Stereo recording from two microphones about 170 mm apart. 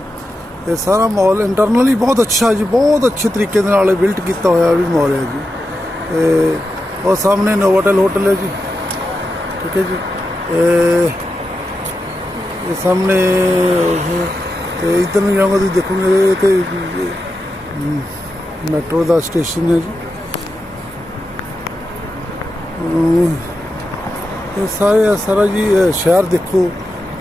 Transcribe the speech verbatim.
ਤੇ ਸਾਰਾ ਮਾਲ ਇੰਟਰਨਲੀ ਬਹੁਤ ਅੱਛਾ ਜੀ, ਬਹੁਤ ਅੱਛੇ ਤਰੀਕੇ ਦੇ ਨਾਲ ਬਿਲਟ ਕੀਤਾ ਹੋਇਆ ਵੀ ਮਾਲ ਹੈ ਜੀ। ਤੇ ਉਹ ਸਾਹਮਣੇ ਨੋਵੋਟਲ ਹੋਟਲ ਹੈ ਜੀ, ਠੀਕ ਹੈ ਜੀ। ਇਹ ਸਾਹਮਣੇ ਤੇ ਇੱਧਰ ਨੂੰ ਜਾਊਂਗਾ ਤੁਸੀਂ ਦੇਖੋਗੇ ਤੇ ਮੈਟਰੋ ਦਾ ਸਟੇਸ਼ਨ ਹੈ ਜੀ। ਇਹ ਸਾਰੇ ਸਾਰਾ ਜੀ ਸ਼ਹਿਰ ਦੇਖੋ,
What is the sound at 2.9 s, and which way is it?
Speech, 15° right (ahead or behind).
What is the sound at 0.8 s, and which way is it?
Speech, 15° right (ahead or behind).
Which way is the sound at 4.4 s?
Centre (ahead or behind).